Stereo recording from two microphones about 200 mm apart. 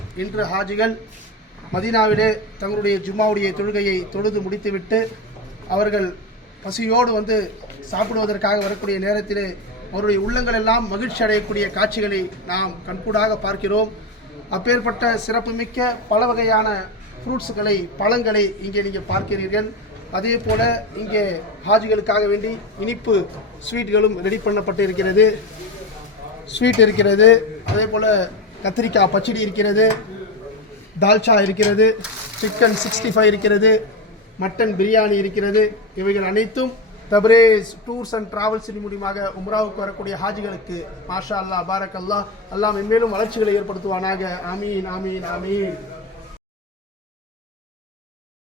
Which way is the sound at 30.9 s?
55° left (ahead or behind).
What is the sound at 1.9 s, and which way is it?
A man's voice, 60° left (ahead or behind).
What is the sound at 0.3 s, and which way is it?
A man's voice, 50° left (ahead or behind).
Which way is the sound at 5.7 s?
50° left (ahead or behind).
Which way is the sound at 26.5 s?
60° left (ahead or behind).